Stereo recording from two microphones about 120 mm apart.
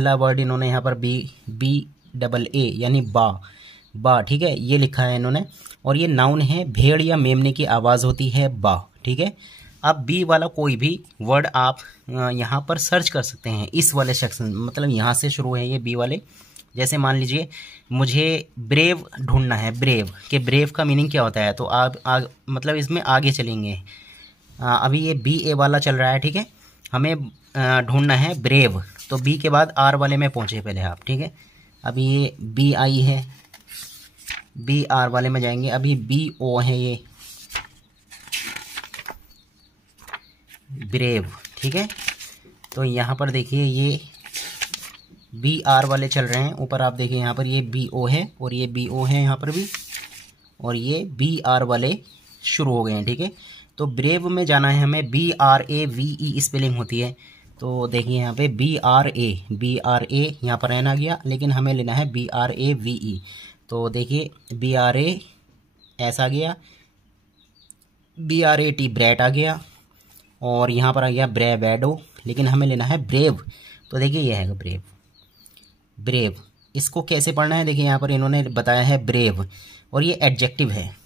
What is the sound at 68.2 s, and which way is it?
Speech, 45° right (ahead or behind).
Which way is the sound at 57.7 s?
55° right (ahead or behind).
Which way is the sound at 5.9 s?
50° right (ahead or behind).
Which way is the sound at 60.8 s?
45° right (ahead or behind).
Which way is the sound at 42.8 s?
20° right (ahead or behind).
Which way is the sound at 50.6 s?
40° right (ahead or behind).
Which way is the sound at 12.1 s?
20° right (ahead or behind).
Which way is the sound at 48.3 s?
60° right (ahead or behind).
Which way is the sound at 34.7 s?
20° right (ahead or behind).